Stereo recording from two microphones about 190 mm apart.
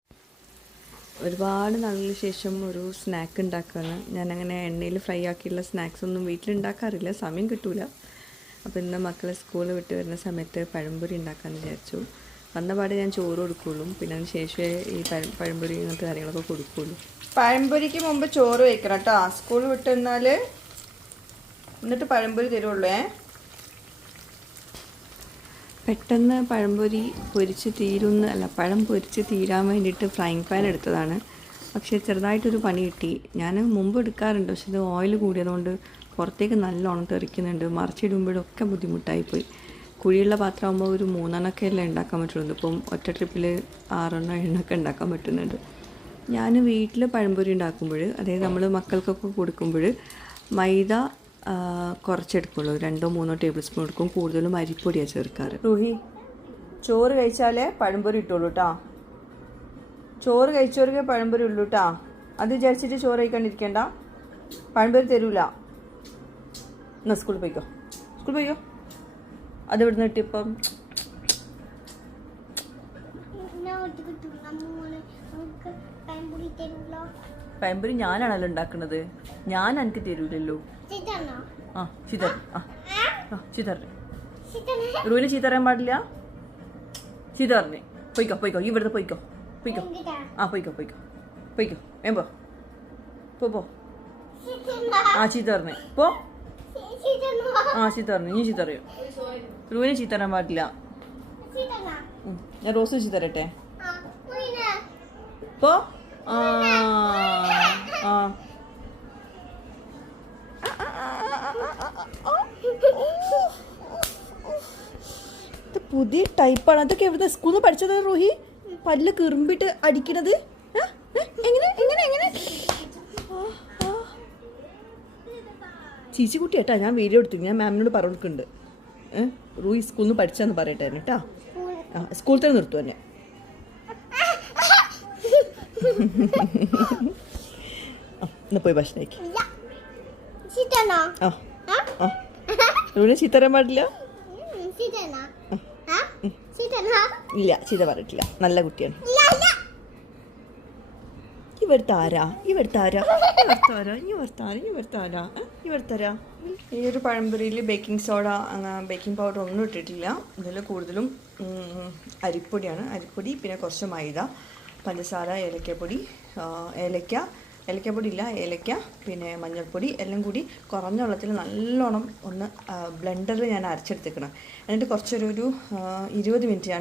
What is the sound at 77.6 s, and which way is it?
A woman's voice, 10° left (ahead or behind).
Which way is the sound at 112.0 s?
25° left (ahead or behind).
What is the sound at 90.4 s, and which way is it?
A child's voice, 10° left (ahead or behind).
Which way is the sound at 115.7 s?
25° left (ahead or behind).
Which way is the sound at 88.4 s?
10° left (ahead or behind).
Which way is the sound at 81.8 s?
10° left (ahead or behind).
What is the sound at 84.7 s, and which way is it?
A woman's voice, centre (ahead or behind).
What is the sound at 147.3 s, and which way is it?
Speech, 35° left (ahead or behind).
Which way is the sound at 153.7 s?
50° left (ahead or behind).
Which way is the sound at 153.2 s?
20° left (ahead or behind).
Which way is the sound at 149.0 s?
15° right (ahead or behind).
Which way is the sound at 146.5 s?
15° right (ahead or behind).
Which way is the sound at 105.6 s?
25° left (ahead or behind).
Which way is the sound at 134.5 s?
20° left (ahead or behind).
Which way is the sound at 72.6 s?
10° left (ahead or behind).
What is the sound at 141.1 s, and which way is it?
Speech, 35° left (ahead or behind).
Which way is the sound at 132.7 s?
30° left (ahead or behind).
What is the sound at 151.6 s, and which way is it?
Speech, 35° left (ahead or behind).